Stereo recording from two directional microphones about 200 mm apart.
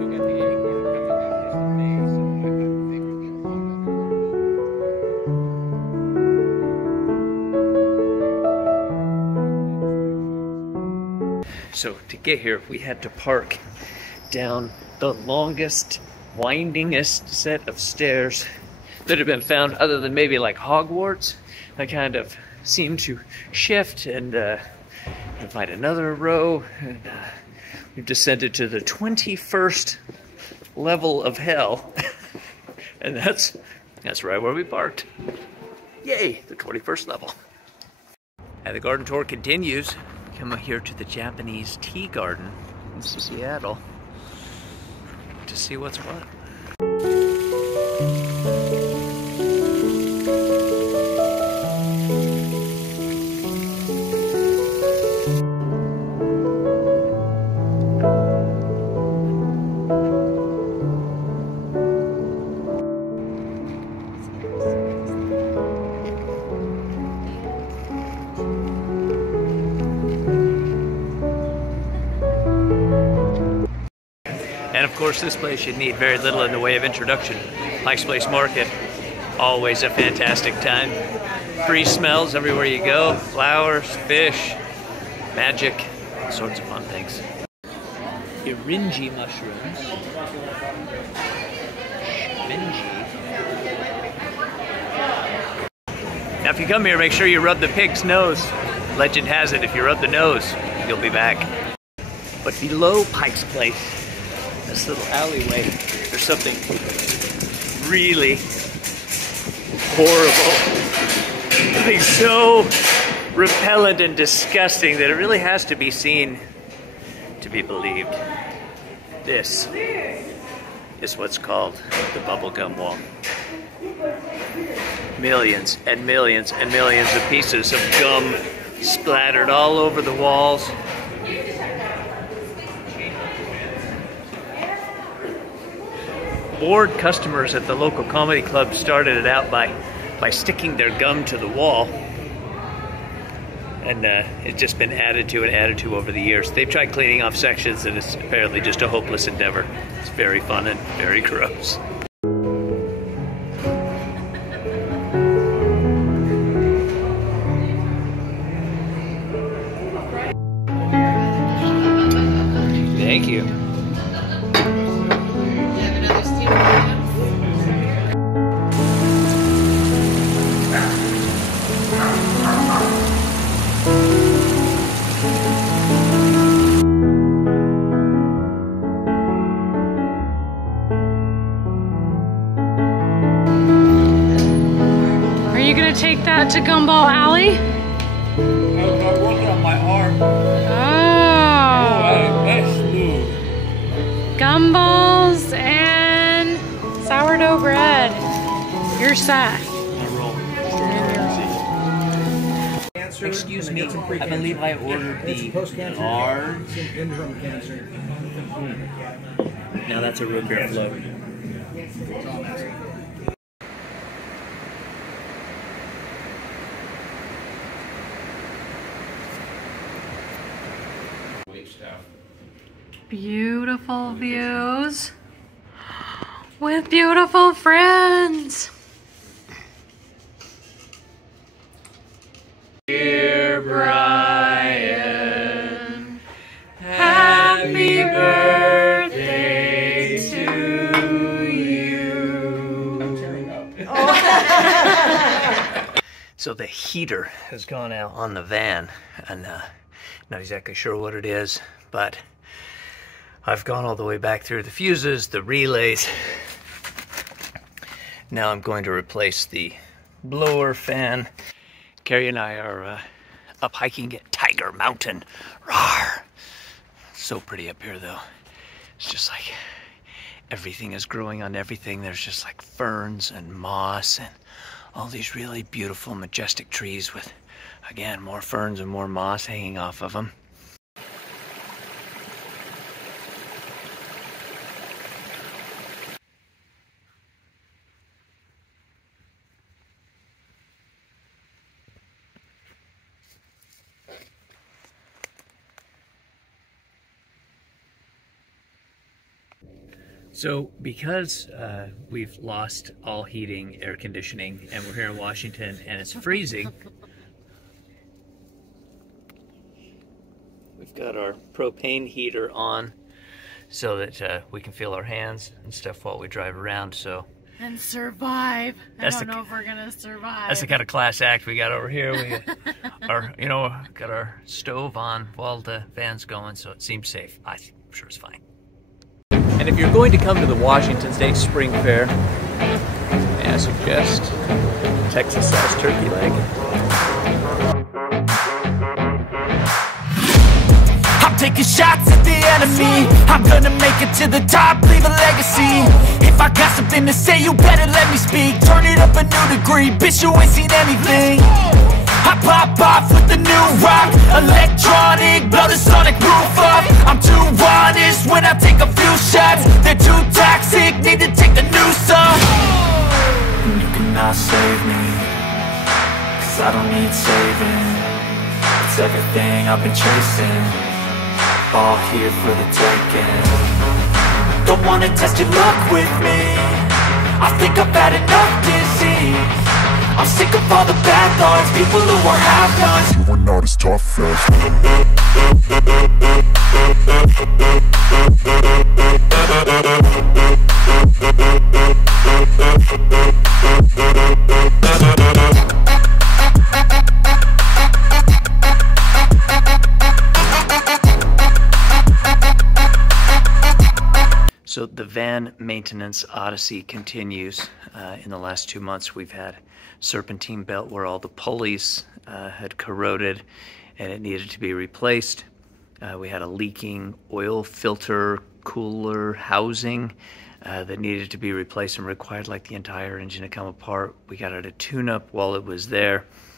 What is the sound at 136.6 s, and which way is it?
Speech, 5° right (ahead or behind).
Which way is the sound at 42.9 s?
20° right (ahead or behind).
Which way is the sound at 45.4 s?
10° right (ahead or behind).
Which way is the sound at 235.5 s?
Centre (ahead or behind).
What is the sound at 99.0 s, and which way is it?
Speech, centre (ahead or behind).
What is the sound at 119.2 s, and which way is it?
Speech, 15° right (ahead or behind).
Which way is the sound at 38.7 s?
10° right (ahead or behind).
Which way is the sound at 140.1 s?
20° right (ahead or behind).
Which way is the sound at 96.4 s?
Centre (ahead or behind).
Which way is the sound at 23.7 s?
5° right (ahead or behind).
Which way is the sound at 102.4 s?
15° right (ahead or behind).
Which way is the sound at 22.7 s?
15° right (ahead or behind).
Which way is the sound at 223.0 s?
5° left (ahead or behind).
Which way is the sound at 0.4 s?
5° right (ahead or behind).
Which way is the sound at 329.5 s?
Centre (ahead or behind).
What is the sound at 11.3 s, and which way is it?
Speech, 10° right (ahead or behind).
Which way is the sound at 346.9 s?
Centre (ahead or behind).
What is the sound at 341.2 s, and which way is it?
Music, centre (ahead or behind).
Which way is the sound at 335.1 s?
10° right (ahead or behind).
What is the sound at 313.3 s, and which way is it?
Speech, centre (ahead or behind).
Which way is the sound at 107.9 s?
10° right (ahead or behind).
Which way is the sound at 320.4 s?
5° right (ahead or behind).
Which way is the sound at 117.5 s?
5° right (ahead or behind).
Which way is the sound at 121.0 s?
15° right (ahead or behind).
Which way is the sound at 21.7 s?
5° right (ahead or behind).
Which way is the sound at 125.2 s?
25° right (ahead or behind).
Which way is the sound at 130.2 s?
5° right (ahead or behind).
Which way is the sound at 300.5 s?
10° right (ahead or behind).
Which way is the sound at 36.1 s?
15° right (ahead or behind).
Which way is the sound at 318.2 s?
15° left (ahead or behind).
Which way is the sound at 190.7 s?
15° left (ahead or behind).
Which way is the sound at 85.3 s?
Centre (ahead or behind).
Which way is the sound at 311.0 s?
30° right (ahead or behind).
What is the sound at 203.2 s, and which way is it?
Speech, 5° left (ahead or behind).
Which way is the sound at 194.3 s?
15° left (ahead or behind).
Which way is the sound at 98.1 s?
15° right (ahead or behind).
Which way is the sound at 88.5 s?
50° left (ahead or behind).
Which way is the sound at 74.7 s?
Centre (ahead or behind).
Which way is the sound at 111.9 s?
10° right (ahead or behind).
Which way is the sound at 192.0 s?
50° left (ahead or behind).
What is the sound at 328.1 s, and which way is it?
Speech, 5° right (ahead or behind).